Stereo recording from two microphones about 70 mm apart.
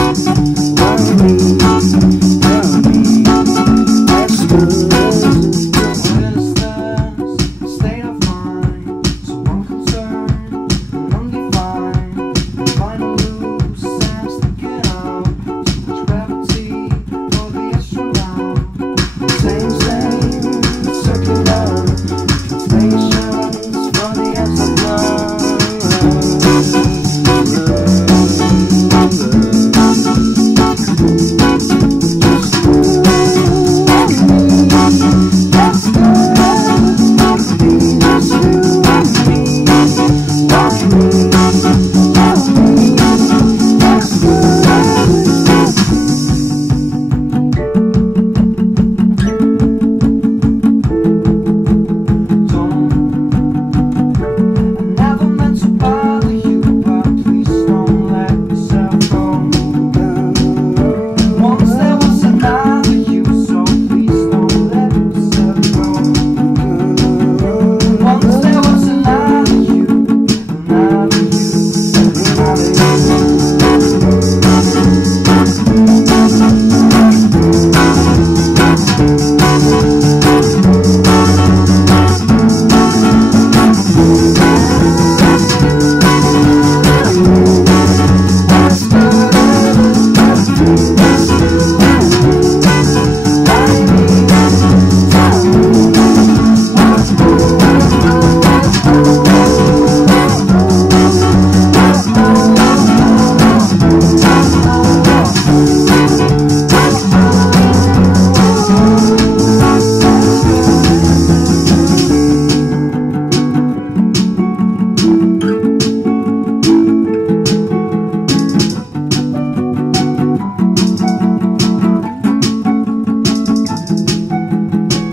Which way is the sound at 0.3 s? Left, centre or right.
Right.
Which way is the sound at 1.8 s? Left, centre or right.
Right.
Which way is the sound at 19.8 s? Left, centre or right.
Right.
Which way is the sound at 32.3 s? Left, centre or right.
Left.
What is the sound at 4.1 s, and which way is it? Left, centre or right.
Music, centre.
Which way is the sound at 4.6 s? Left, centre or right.
Right.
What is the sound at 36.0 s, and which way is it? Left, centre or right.
Music, centre.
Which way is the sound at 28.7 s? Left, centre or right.
Right.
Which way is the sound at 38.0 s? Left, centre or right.
Left.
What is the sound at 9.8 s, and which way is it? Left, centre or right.
Music, right.